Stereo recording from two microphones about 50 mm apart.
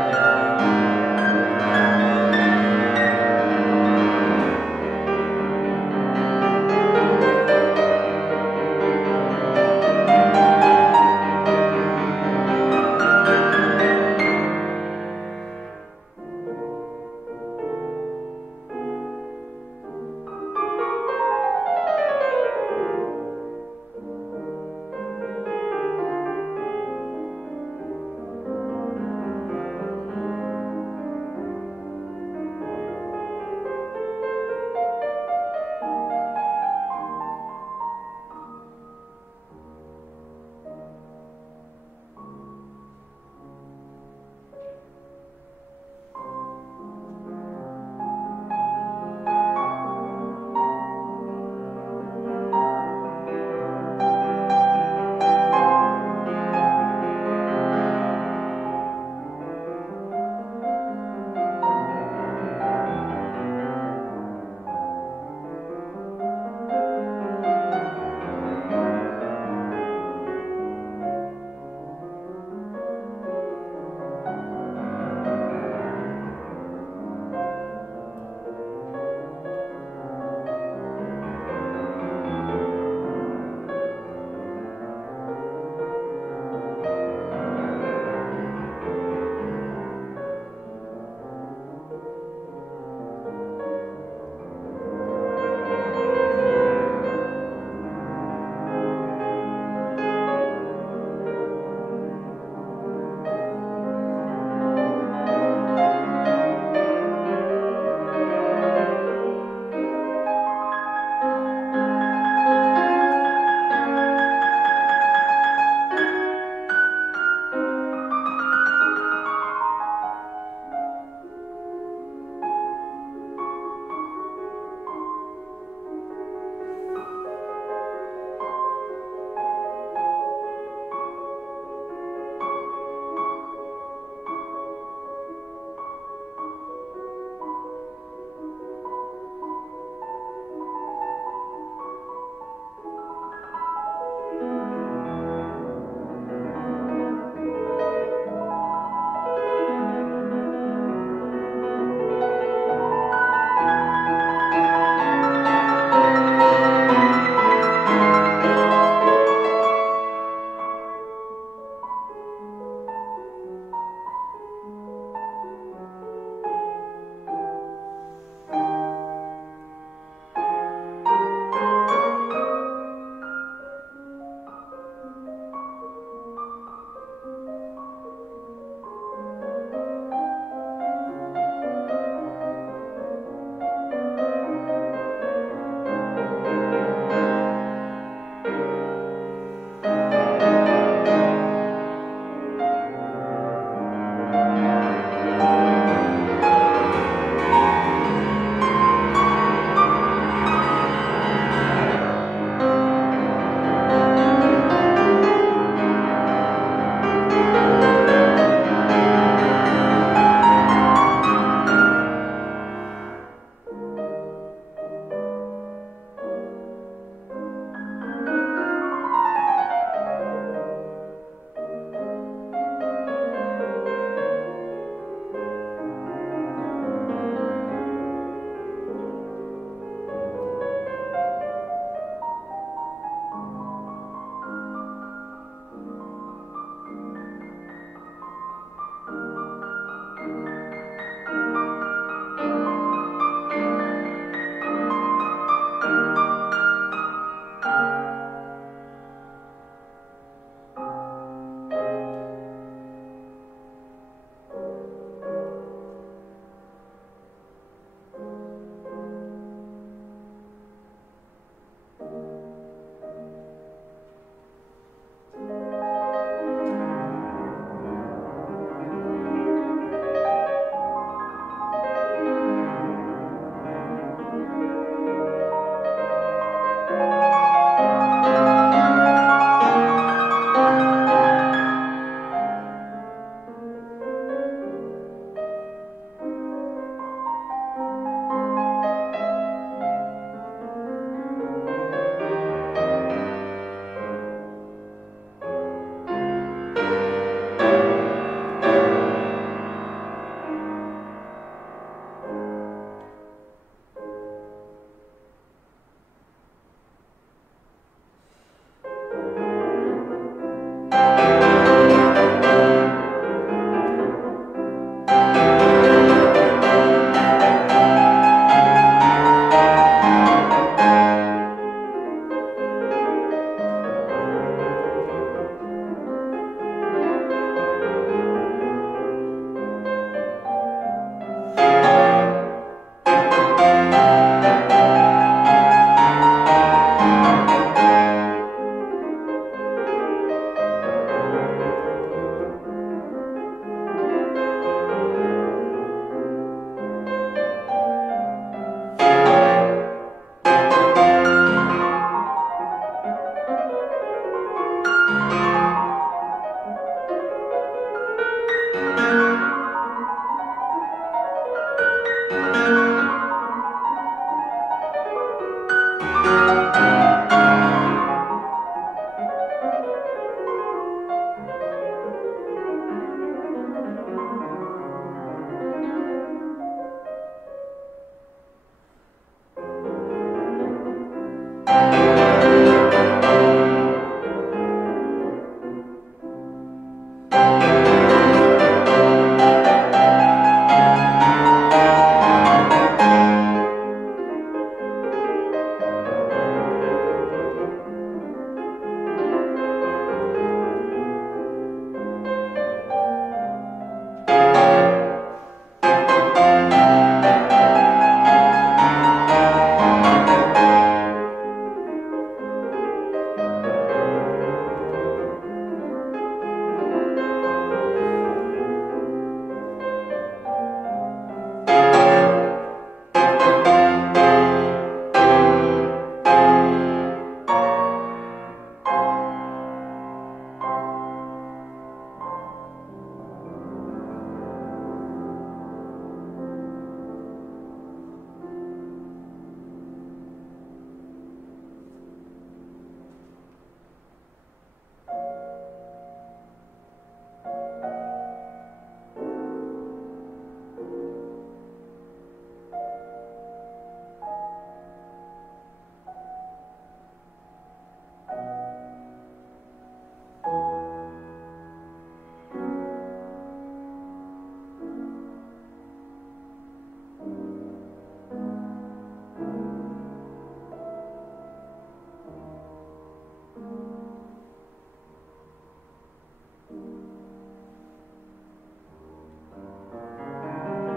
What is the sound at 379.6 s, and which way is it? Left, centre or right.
Music, centre.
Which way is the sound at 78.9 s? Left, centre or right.
Centre.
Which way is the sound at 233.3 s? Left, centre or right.
Centre.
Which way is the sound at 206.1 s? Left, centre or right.
Centre.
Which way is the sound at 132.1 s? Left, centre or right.
Centre.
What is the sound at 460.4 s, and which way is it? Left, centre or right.
Music, centre.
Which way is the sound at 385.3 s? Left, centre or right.
Centre.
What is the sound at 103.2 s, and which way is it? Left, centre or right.
Music, centre.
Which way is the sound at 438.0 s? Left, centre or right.
Centre.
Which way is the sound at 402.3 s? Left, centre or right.
Centre.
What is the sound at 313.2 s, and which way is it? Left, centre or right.
Music, centre.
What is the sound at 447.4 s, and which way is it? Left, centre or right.
Music, centre.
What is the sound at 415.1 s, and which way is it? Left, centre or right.
Music, centre.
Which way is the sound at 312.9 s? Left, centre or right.
Left.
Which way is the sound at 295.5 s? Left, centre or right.
Centre.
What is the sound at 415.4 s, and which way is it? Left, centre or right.
Music, centre.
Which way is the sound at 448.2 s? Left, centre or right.
Centre.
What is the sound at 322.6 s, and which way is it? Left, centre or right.
Music, centre.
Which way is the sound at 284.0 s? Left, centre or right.
Centre.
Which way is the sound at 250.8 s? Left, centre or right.
Centre.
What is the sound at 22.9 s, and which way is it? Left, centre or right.
Music, centre.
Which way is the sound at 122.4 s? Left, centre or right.
Centre.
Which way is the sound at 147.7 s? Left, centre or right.
Centre.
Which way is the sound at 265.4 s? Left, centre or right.
Centre.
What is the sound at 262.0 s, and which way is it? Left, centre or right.
Music, centre.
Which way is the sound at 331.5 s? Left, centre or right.
Centre.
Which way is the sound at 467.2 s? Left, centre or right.
Centre.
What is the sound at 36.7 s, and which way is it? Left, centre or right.
Music, centre.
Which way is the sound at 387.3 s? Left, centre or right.
Centre.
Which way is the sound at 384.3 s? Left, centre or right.
Centre.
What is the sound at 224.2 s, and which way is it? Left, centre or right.
Music, centre.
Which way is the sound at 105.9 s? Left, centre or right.
Centre.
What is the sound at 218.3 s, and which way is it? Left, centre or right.
Music, centre.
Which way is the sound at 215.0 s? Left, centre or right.
Centre.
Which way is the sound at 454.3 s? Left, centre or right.
Centre.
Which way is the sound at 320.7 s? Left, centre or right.
Centre.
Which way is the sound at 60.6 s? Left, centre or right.
Centre.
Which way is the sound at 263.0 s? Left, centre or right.
Left.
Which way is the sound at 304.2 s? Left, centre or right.
Centre.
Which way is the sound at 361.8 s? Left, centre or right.
Centre.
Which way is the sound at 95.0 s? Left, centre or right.
Centre.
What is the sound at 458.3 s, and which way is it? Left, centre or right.
Music, centre.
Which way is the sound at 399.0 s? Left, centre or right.
Centre.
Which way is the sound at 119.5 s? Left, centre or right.
Centre.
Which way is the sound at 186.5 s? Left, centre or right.
Centre.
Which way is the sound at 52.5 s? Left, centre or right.
Centre.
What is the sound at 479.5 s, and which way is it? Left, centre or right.
Music, centre.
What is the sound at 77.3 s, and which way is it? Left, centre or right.
Music, centre.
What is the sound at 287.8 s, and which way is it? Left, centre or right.
Music, centre.